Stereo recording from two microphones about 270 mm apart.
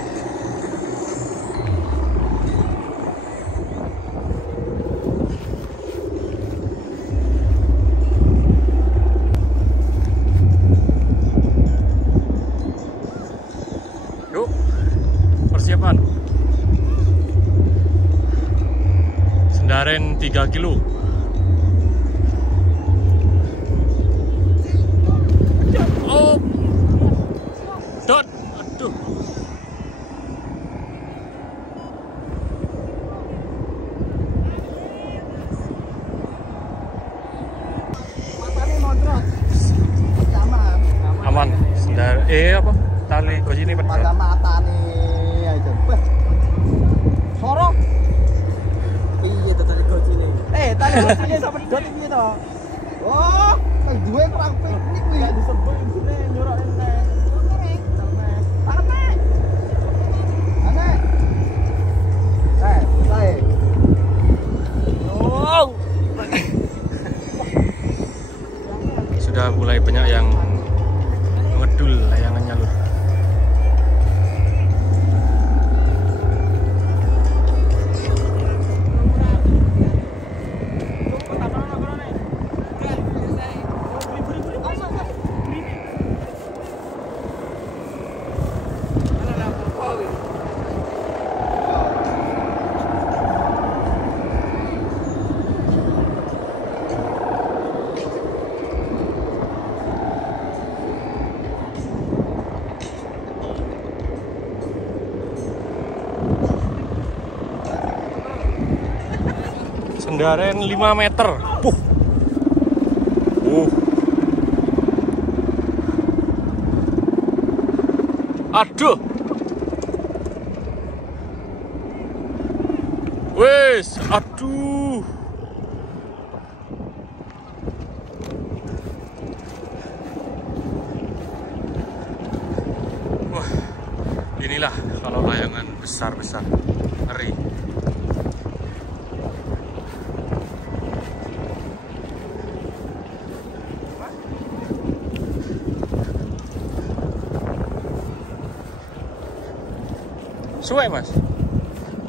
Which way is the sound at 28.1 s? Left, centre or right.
Left.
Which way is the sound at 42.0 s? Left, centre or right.
Centre.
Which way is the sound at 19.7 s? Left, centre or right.
Centre.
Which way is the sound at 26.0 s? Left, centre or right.
Centre.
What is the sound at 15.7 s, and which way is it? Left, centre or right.
Vehicle, centre.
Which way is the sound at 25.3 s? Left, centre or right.
Centre.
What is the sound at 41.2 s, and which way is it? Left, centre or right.
Music, centre.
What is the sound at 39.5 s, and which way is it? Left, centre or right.
Vehicle, centre.